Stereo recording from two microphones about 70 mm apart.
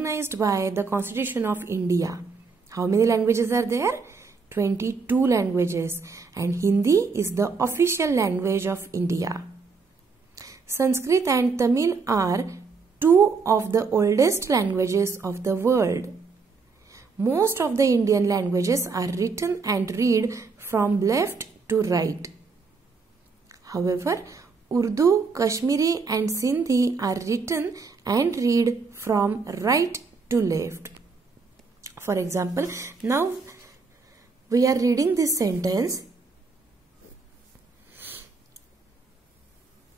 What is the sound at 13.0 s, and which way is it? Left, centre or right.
A woman's voice, right.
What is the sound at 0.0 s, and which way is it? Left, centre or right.
A woman's voice, right.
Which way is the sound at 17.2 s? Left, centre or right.
Right.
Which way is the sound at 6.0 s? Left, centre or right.
Right.